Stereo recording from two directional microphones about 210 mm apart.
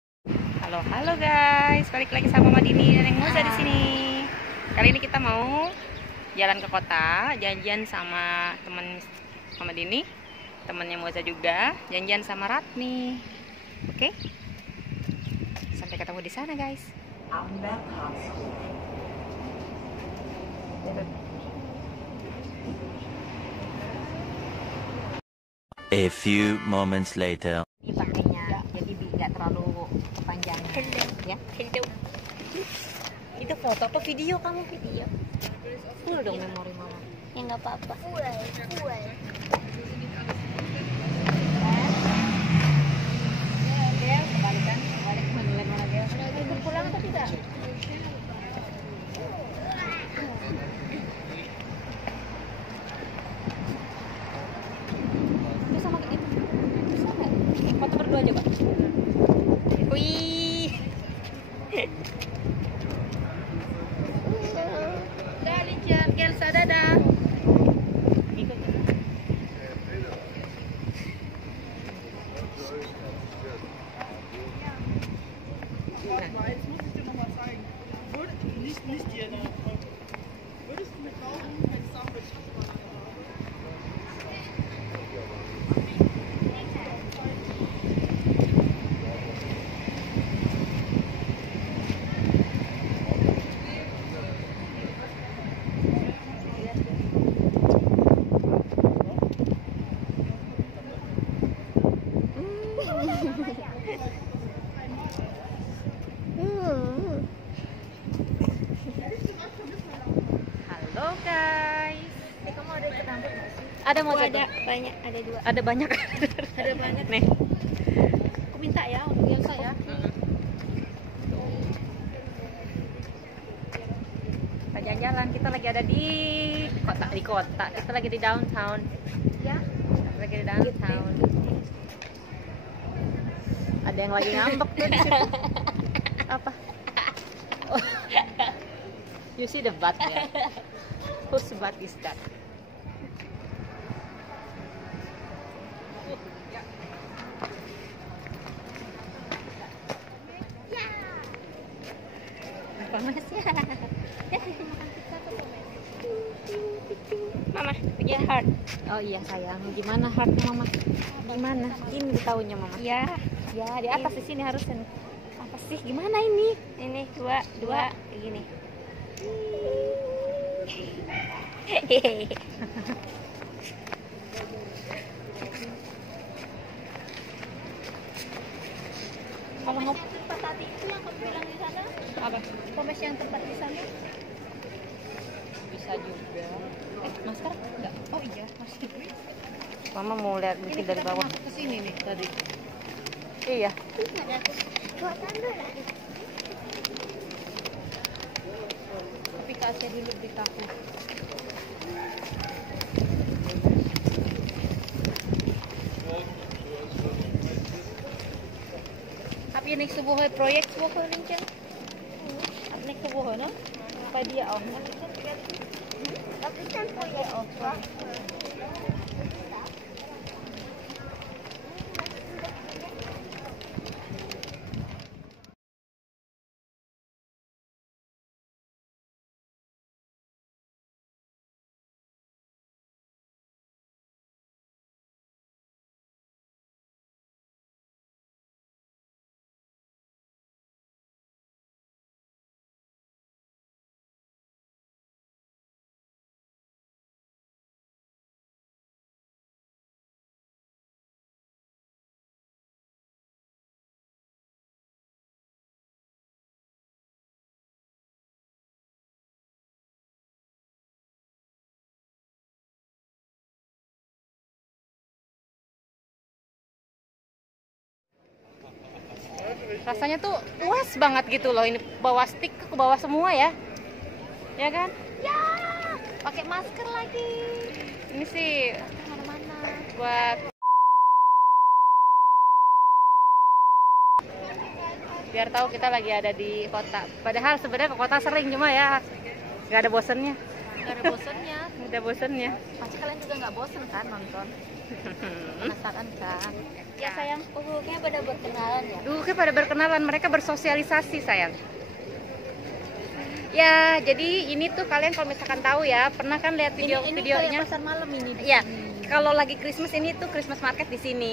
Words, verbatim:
Halo halo guys, balik lagi sama Mama Dini dan Neng Moza di sini. Kali ini kita mau jalan ke kota, janjian sama teman Mama Dini, temannya Moza juga, janjian sama Ratni. Oke, sampai ketemu di sana guys. A few moments later. Dipakainya jadi nggak terlalu kepanjangan ya. Itu foto atau video? Kamu video full dong memori mama ya. Nggak apa-apa, full full ya. Kebalikan balik menolak mana dia ikut pulang atau tidak? Foto berdua aja, Pak. Wih. Dali jar, Elsa dadah. Halo guys, eh, kamu ada ikat rambut nggak sih? Ada mau ada banyak, ada dua. Ada banyak, ada banyak nih. Aku minta ya untuk Elsa ya. Kita jalan-jalan, kita lagi ada di kota, di kota. Kita lagi di downtown. Ya, kita lagi di downtown. Ada yang lagi ngambek tuh di situ. Apa? Oh. You see the butt there? Whose butt is that? Apa mas ya? Mama, punya heart. Oh iya sayang, gimana heartnya mama? Gimana? Ini tahunya mama? Ya, ya di atas di sini harusnya. Apa sih? Gimana ini? Ini dua, dua, kayak gini. Kalau mau tempat tadi itu yang kau bilang di sana, apa? Komes yang tempat di sana bisa juga. Eh, masker? Enggak. Oh iya, masker. Mama mau lihat dikit dari bawah. Ke sini nih tadi. Iya. Tapi kasih dulu di kafe. Apa yang sebuah proyek sebuah kelinci? Apa yang sebuah no? Apa dia oh? Tapi kan proyek oh. Rasanya tuh puas banget gitu loh. Ini bawa stick ke bawah semua ya, ya kan? Ya, pakai masker lagi. Ini sih mana-mana buat biar tahu kita lagi ada di kota. Padahal sebenarnya ke kota sering, cuma ya nggak ada bosennya. Nggak ada bosennya. Nggak ada bosennya. Pasti kalian juga nggak bosen kan nonton? Penasaran kan? Ya sayang, oh kayak pada berkenalan ya? Duh, kayak pada berkenalan, mereka bersosialisasi sayang. Ya, jadi ini tuh kalian kalau misalkan tahu ya, pernah kan lihat video ini, ini videonya? Pasar malam ini. Ya, kalau lagi Christmas ini tuh Christmas market di sini.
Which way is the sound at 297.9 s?
20° left (ahead or behind).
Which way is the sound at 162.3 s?
5° right (ahead or behind).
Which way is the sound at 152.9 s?
40° right (ahead or behind).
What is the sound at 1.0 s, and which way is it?
Speech, centre (ahead or behind).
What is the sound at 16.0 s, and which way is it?
Speech, centre (ahead or behind).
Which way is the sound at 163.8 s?
5° right (ahead or behind).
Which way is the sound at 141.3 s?
15° right (ahead or behind).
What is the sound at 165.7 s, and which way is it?
Speech, 10° right (ahead or behind).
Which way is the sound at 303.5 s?
Centre (ahead or behind).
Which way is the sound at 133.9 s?
15° right (ahead or behind).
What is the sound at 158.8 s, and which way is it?
Speech, 15° right (ahead or behind).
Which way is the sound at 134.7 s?
40° right (ahead or behind).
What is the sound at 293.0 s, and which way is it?
Speech, 15° right (ahead or behind).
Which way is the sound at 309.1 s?
Centre (ahead or behind).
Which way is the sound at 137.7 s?
20° right (ahead or behind).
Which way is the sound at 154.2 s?
5° left (ahead or behind).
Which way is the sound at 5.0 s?
5° left (ahead or behind).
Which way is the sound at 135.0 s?
30° right (ahead or behind).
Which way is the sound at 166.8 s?
5° left (ahead or behind).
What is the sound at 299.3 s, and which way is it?
A woman's voice, centre (ahead or behind).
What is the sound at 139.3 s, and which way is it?
A woman's voice, 20° right (ahead or behind).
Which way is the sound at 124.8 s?
15° right (ahead or behind).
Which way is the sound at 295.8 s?
15° right (ahead or behind).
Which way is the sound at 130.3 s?
5° right (ahead or behind).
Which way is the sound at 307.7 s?
15° right (ahead or behind).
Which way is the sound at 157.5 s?
Centre (ahead or behind).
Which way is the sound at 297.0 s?
Centre (ahead or behind).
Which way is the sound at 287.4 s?
5° right (ahead or behind).